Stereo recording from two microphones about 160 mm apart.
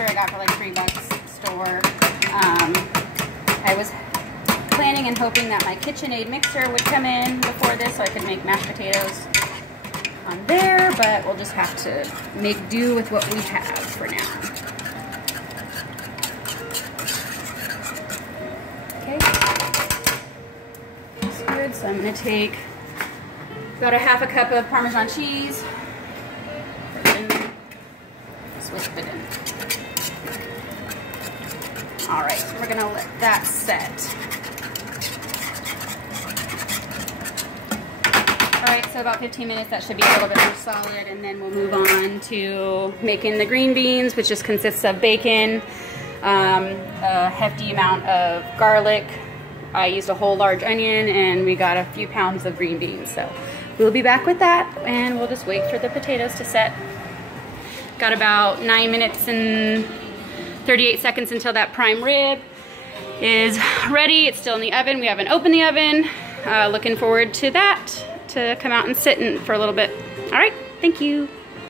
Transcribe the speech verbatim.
I got for like three bucks store. Um, I was planning and hoping that my KitchenAid mixer would come in before this so I could make mashed potatoes on there, but we'll just have to make do with what we have for now. Okay, that's good. So I'm going to take about a half a cup of Parmesan cheese, Swiss bitten. All right, so we're going to let that set. Alright, so about fifteen minutes, that should be a little bit more solid, and then we'll move on to making the green beans, which just consists of bacon, um, a hefty amount of garlic. I used a whole large onion, and we got a few pounds of green beans. So we'll be back with that, and we'll just wait for the potatoes to set. Got about nine minutes and thirty-eight seconds until that prime rib is ready. It's still in the oven. We haven't opened the oven. Uh, looking forward to that to come out and sit in for a little bit. All right, thank you.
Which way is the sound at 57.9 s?
10° left (ahead or behind).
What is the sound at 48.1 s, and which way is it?
A woman's voice, 15° left (ahead or behind).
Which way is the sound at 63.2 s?
Centre (ahead or behind).